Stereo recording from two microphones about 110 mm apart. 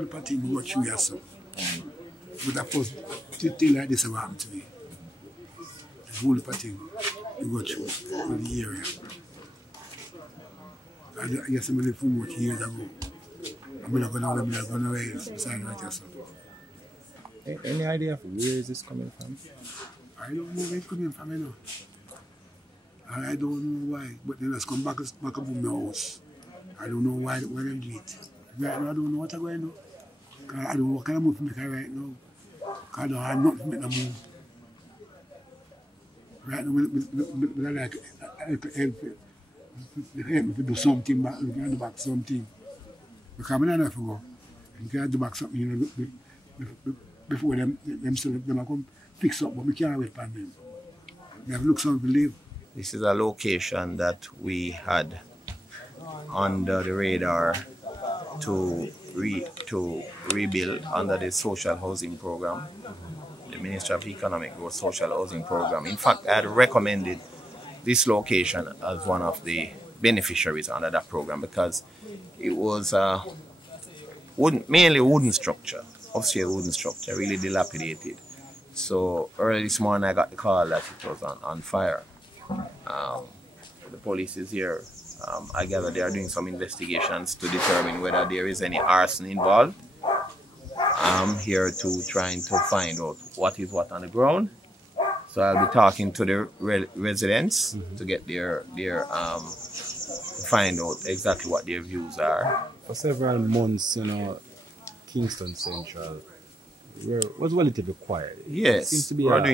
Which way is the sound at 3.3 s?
5° left (ahead or behind).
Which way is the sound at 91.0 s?
5° left (ahead or behind).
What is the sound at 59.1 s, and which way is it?
Speech, centre (ahead or behind).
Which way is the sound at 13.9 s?
Centre (ahead or behind).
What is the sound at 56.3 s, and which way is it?
Speech, centre (ahead or behind).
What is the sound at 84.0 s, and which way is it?
Speech, 10° right (ahead or behind).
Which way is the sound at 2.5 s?
5° right (ahead or behind).